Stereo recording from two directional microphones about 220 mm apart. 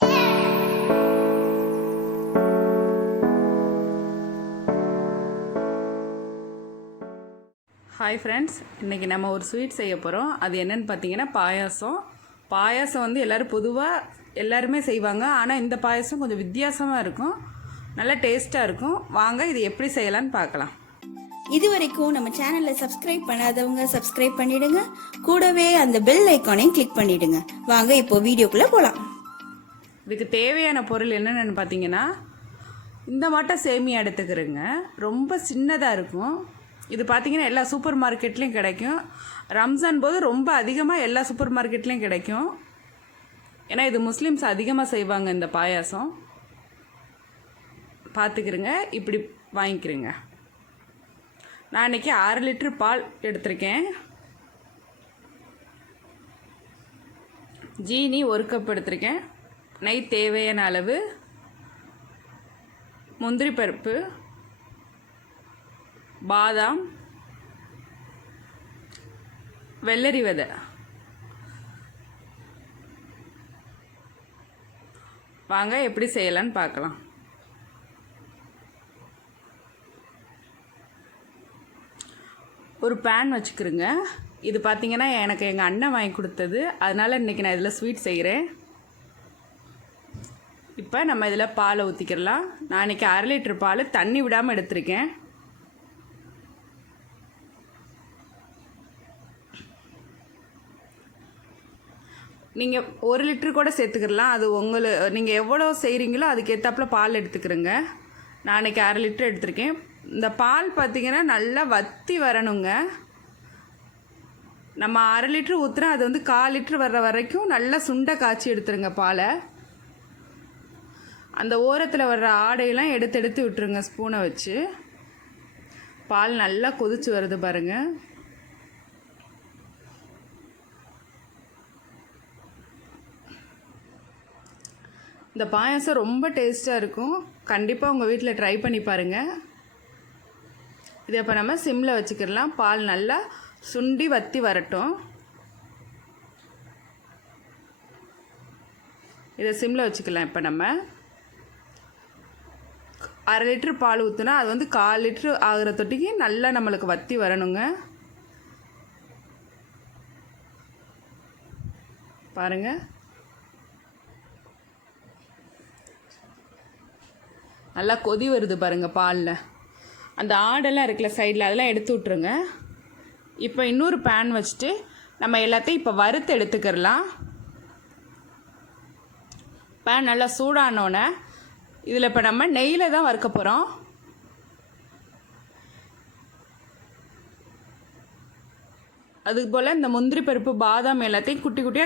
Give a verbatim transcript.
Hi friends, இன்றைக்கி நம்ம ஒரு ஸ்வீட் செய்ய போகிறோம். அது என்னென்னு பார்த்தீங்கன்னா பாயாசம். பாயாசம் வந்து எல்லோரும் பொதுவாக எல்லாருமே செய்வாங்க. ஆனால் இந்த பாயாசம் கொஞ்சம் வித்தியாசமாக இருக்கும், நல்லா டேஸ்ட்டாக இருக்கும். வாங்க இது எப்படி செய்யலான்னு பார்க்கலாம். இது வரைக்கும் நம்ம சேனலை சப்ஸ்கிரைப் பண்ணாதவங்க சப்ஸ்கிரைப் பண்ணிடுங்க, கூடவே அந்த பெல் ஐக்கானையும் கிளிக் பண்ணிடுங்க. வாங்க இப்போ வீடியோக்குள்ளே போகலாம். இதுக்கு தேவையான பொருள் என்னென்னு பார்த்தீங்கன்னா, இந்த மாட்டம் சேமியா எடுத்துக்கிறேங்க. ரொம்ப சின்னதாக இருக்கும். இது பார்த்திங்கன்னா எல்லா சூப்பர் மார்க்கெட்லேயும் கிடைக்கும். ரம்ஜான் போது ரொம்ப அதிகமாக எல்லா சூப்பர் மார்க்கெட்லேயும் கிடைக்கும். ஏன்னா இது முஸ்லீம்ஸ் அதிகமாக செய்வாங்க. இந்த பாயாசம் பார்த்துக்கிறேங்க, இப்படி வாங்கிக்கிறேங்க. நான் இன்றைக்கி ஆறு லிட்டரு பால் எடுத்திருக்கேன். ஜீனி ஒரு கப் எடுத்திருக்கேன். நெய் தேவையான அளவு, முந்திரி பருப்பு, பாதாம், வெள்ளரி விதை, வாங்க எப்படி செய்யலான்னு பார்க்கலாம். ஒரு பேன் வச்சுக்கிறேங்க. இது பார்த்திங்கன்னா எனக்கு எங்கள் அண்ணன் வாங்கி கொடுத்தது, அதனால் இன்றைக்கி நான் இதில் ஸ்வீட் செய்கிறேன். இப்போ நம்ம இதில் பாலை ஊற்றிக்கிறலாம். நான் இன்றைக்கி அரை லிட்டர் பால் தண்ணி விடாமல் எடுத்திருக்கேன். நீங்கள் ஒரு லிட்ரு கூட சேர்த்துக்கிடலாம். அது உங்களை நீங்கள் எவ்வளோ செய்கிறீங்களோ அதுக்கேற்றாப்புல பால் எடுத்துக்கிறேங்க. நான் இன்றைக்கி அரை லிட்ரு எடுத்திருக்கேன். இந்த பால் பார்த்திங்கன்னா நல்லா வற்றி வரணுங்க. நம்ம அரை லிட்ரு ஊற்றுனா அது வந்து கால் லிட்ரு வர்ற வரைக்கும் நல்லா சுண்டை காய்ச்சி எடுத்துருங்க பாலை. அந்த ஓரத்தில் வர்ற ஆடையெல்லாம் எடுத்து எடுத்து விட்டுருங்க ஸ்பூனை வச்சு. பால் நல்லா கொதிச்சு வருது பாருங்கள். இந்த பாயாசம் ரொம்ப டேஸ்ட்டாக இருக்கும். கண்டிப்பாக உங்கள் வீட்டில் ட்ரை பண்ணி பாருங்கள். இதை இப்போ நம்ம சிம்மில் வச்சுக்கிடலாம். பால் நல்லா சுண்டி வற்றி வரட்டும். இதை சிம்மில் வச்சுக்கலாம். இப்போ நம்ம அரை லிட்ரு பால் ஊற்றுனா அது வந்து கால் லிட்ரு ஆகிற தொட்டிக்கு நல்லா நம்மளுக்கு வற்றி வரணுங்க. பாருங்கள், நல்லா கொதி வருது பாருங்கள் பாலில். அந்த ஆடெல்லாம் இருக்குல்ல சைடில், அதெல்லாம் எடுத்து விட்ருங்க. இப்போ இன்னொரு பேன் வச்சுட்டு நம்ம எல்லாத்தையும் இப்போ வறுத்து எடுத்துக்கிறலாம். பேன் நல்லா சூடானோன்னே இதில் இப்போ நம்ம நெய்யில் தான் வறுக்க போகிறோம். அதுக்கு போல் இந்த முந்திரி பருப்பு, பாதாம் எல்லாத்தையும் குட்டி குட்டியாக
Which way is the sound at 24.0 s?
45° left (ahead or behind).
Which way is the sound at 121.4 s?
35° left (ahead or behind).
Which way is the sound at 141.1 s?
30° left (ahead or behind).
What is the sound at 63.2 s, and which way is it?
A woman's voice, 20° left (ahead or behind).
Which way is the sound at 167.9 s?
25° left (ahead or behind).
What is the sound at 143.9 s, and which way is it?
Speech, 35° left (ahead or behind).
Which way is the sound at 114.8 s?
30° left (ahead or behind).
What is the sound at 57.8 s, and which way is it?
A woman's voice, 20° left (ahead or behind).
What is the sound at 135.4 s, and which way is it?
A woman's voice, 30° left (ahead or behind).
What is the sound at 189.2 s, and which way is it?
Speech, 30° left (ahead or behind).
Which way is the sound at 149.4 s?
35° left (ahead or behind).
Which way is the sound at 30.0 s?
25° left (ahead or behind).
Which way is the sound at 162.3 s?
30° left (ahead or behind).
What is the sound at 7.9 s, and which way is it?
Speech, 20° left (ahead or behind).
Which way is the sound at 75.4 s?
20° left (ahead or behind).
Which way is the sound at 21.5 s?
45° left (ahead or behind).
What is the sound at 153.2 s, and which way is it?
Speech, 35° left (ahead or behind).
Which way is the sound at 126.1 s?
35° left (ahead or behind).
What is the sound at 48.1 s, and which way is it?
A woman's voice, 25° left (ahead or behind).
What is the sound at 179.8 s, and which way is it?
Speech, 30° left (ahead or behind).